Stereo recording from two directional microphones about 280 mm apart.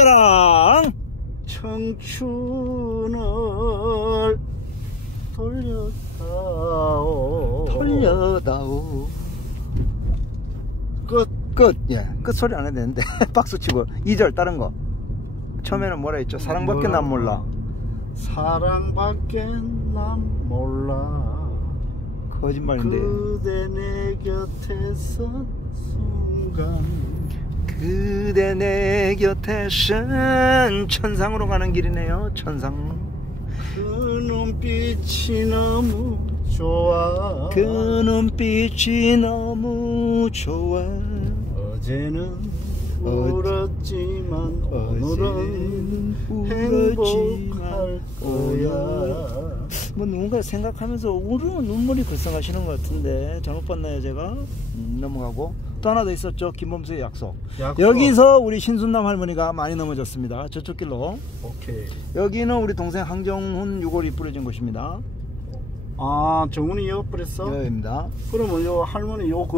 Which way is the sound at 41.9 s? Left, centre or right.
Centre.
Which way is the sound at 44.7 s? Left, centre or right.
Left.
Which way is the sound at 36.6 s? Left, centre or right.
Centre.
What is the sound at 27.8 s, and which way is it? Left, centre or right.
Speech, centre.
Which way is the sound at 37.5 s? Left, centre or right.
Left.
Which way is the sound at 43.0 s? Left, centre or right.
Left.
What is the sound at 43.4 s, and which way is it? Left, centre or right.
Music, centre.